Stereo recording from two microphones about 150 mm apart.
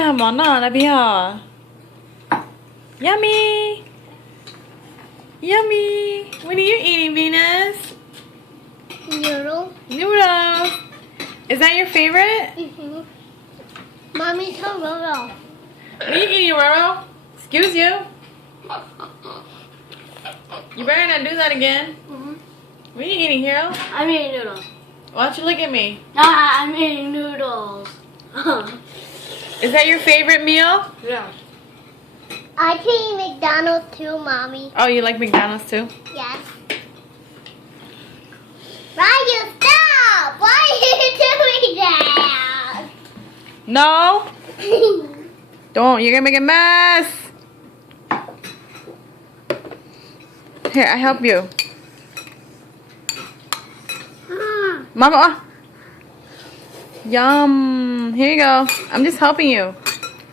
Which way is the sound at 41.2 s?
40° left (ahead or behind).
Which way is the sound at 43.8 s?
20° left (ahead or behind).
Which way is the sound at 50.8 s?
5° left (ahead or behind).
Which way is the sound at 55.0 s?
5° left (ahead or behind).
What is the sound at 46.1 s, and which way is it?
A woman's voice, 5° left (ahead or behind).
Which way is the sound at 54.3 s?
15° left (ahead or behind).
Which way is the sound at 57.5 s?
Centre (ahead or behind).